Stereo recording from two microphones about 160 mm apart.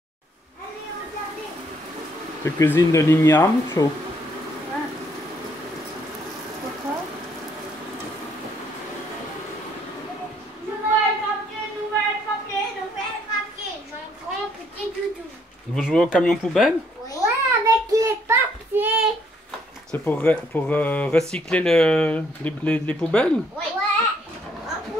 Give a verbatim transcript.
Tu cuisines de l'igname, chaud? Ouais. Pourquoi? Nouvelle papier, nouvelle papier, nouvelle papier. Mon grand petit doudou. Vous jouez au camion poubelle? Oui. Ouais, avec les papiers. C'est pour, pour euh, recycler le, les, les, les poubelles? Oui.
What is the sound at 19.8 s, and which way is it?
Speech, 10° left (ahead or behind).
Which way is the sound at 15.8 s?
Centre (ahead or behind).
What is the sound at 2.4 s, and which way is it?
Speech, 15° left (ahead or behind).